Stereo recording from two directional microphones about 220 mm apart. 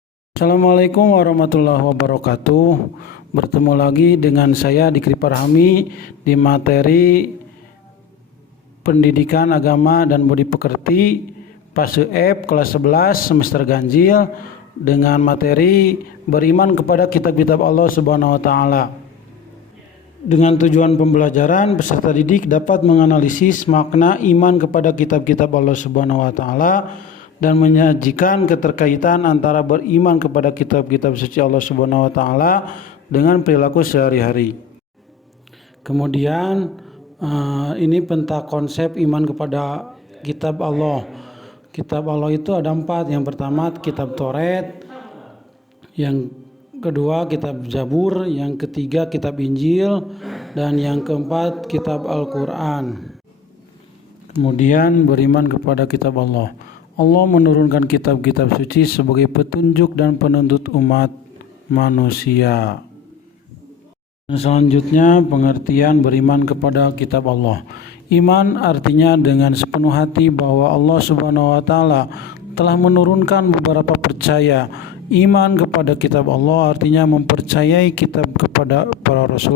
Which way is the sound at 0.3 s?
40° left (ahead or behind).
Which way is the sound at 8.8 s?
40° left (ahead or behind).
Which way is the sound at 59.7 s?
45° left (ahead or behind).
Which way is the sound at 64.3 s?
30° left (ahead or behind).